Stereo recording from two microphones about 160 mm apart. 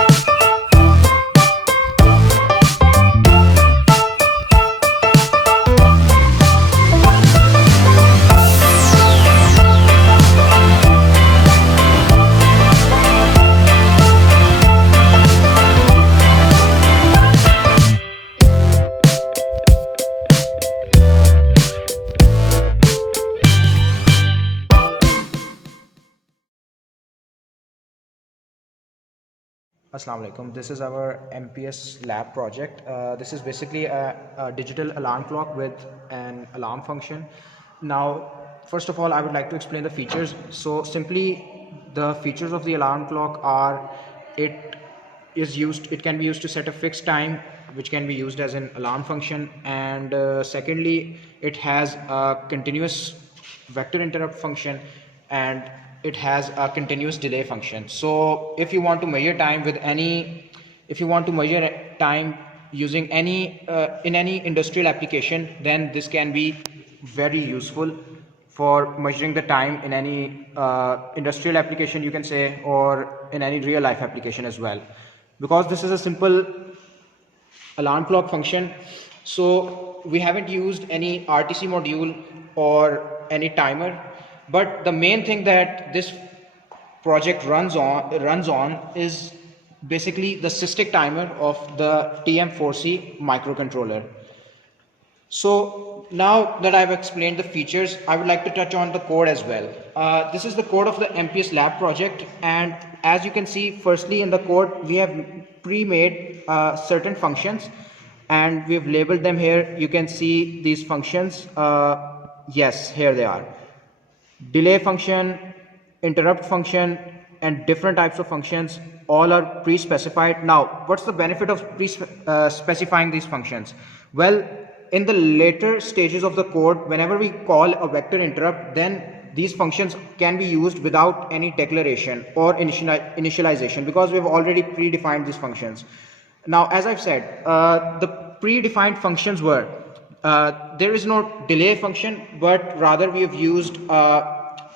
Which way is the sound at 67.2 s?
20° right (ahead or behind).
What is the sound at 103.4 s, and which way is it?
A man's voice, 35° right (ahead or behind).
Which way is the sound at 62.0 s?
30° right (ahead or behind).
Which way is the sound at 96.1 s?
30° right (ahead or behind).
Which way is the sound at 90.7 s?
30° right (ahead or behind).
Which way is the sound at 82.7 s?
35° right (ahead or behind).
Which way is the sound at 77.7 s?
30° right (ahead or behind).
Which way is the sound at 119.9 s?
35° right (ahead or behind).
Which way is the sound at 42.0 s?
25° right (ahead or behind).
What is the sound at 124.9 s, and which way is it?
A man's voice, 30° right (ahead or behind).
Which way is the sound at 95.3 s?
25° right (ahead or behind).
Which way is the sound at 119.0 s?
20° right (ahead or behind).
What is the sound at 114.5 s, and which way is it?
A man's voice, 40° right (ahead or behind).